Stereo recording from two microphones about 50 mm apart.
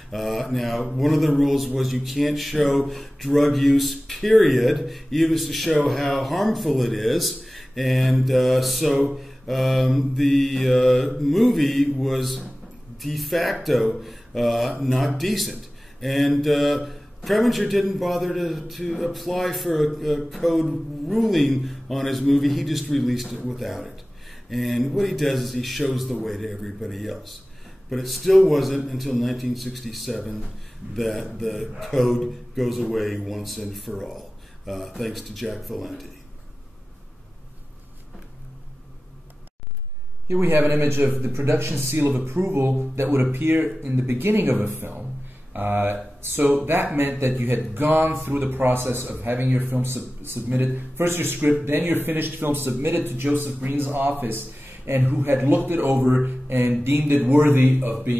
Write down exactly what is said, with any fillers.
Uh, now, one of the rules was you can't show drug use, period, even to show how harmful it is. And uh, so um, the uh, movie was de facto uh, not decent. And uh, Preminger didn't bother to, to apply for a, a code ruling on his movie. He just released it without it. And what he does is he shows the way to everybody else. But it still wasn't until nineteen sixty-seven that the code goes away once and for all, uh, thanks to Jack Valenti. Here we have an image of the production seal of approval that would appear in the beginning of a film. Uh, so that meant that you had gone through the process of having your film sub submitted, first your script, then your finished film submitted to Joseph Green's office, and who had looked it over and deemed it worthy of being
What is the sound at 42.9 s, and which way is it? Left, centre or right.
Speech, right.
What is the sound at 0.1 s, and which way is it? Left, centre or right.
Speech, centre.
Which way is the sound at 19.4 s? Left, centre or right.
Centre.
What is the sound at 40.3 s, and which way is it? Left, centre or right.
Speech, right.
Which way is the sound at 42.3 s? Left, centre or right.
Right.